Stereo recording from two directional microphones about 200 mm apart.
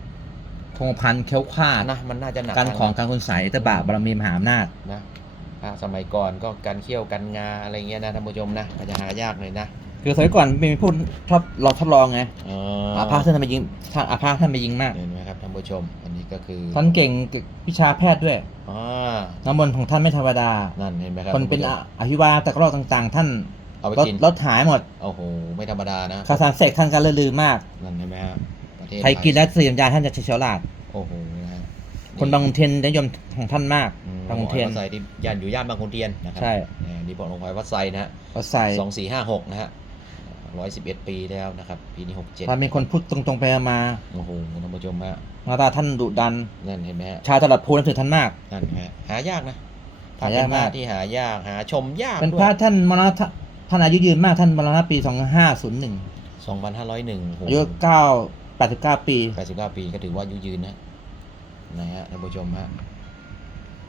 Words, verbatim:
คงพันแคล้วคลาดนะมันน่าจะหนักกันของการคุณใสตบะบารมีมหาอำนาจนะสมัยก่อนก็การเขี้ยวกันงาอะไรเงี้ยนะท่านผู้ชมนะก็จะหายากหน่อยนะคือสมัยก่อนมีพูดชอบเราทดลองไงอาภาท่านทำไปยิงท่านอาภาท่านไปยิงมากเห็นไหมครับท่านผู้ชมอันนี้ก็คือท่านเก่งวิชาแพทย์ด้วยน้ำมนต์ของท่านไม่ธรรมดานั่นเห็นไหมครับคนเป็นอภิวาตะกรอกต่างๆท่านเอาไปกินรถหายหมดโอ้โหไม่ธรรมดานะข้าวสารเสกท่านก็ลือมากนั่นเห็นไหมครับใครกินแล้วเสียมยาท่านจะเฉลาดโอ้โหคนบางขุนเทียนนิยมของท่านมากบางขุนเทียนวัดไซที่ย่านอยู่ย่านบางขุนเทียนนะครับใช่นี่บอกลงไปวัดไซนะฮะวัดไซสองสี่ห้าหกนะฮะร้อยสิบเอ็ดปีแล้วนะครับปีนี้หกเจ็ดท่านเป็นคนพูดตรงๆไปมาโอ้โหท่านผู้ชมฮะหน้าตาท่านดุดันนั่นเห็นไหมฮะชาวตลาดภูนับถือท่านมากนั่นฮะหายากนะหายากมากที่หายากหาชมยากเป็นพระท่านมรณะท่านอายุยืนมากท่านมรณะปีสองพันห้าร้อยหนึ่ง สองพันห้าร้อยหนึ่งอายุเก้าแปดสิบเก้าปีแปดสิบเก้าปีก็ถือว่าอายุยืนนะนะฮะท่านผู้ชมฮะ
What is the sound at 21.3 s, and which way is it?
A man's voice, 20° left (ahead or behind).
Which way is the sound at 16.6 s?
20° left (ahead or behind).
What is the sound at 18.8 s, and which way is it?
Speech, 35° left (ahead or behind).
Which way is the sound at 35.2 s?
30° left (ahead or behind).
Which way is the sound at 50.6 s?
Centre (ahead or behind).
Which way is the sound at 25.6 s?
Centre (ahead or behind).